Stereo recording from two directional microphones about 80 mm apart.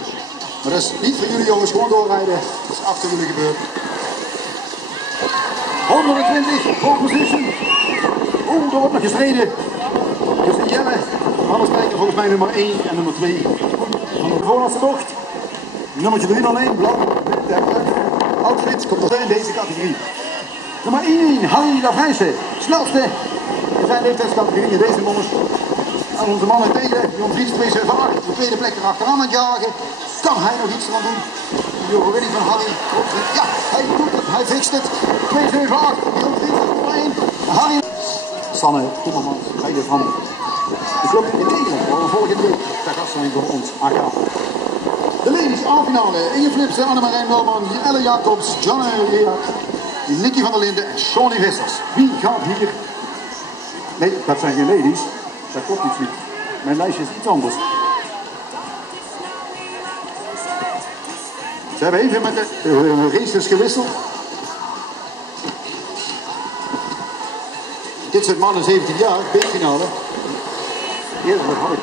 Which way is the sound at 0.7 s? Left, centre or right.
Right.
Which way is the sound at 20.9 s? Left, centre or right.
Right.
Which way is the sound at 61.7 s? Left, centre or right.
Right.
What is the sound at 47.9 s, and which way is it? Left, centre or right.
A man's voice, right.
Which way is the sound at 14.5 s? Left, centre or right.
Right.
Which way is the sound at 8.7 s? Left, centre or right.
Centre.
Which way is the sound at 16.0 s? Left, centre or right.
Right.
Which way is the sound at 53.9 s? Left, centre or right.
Right.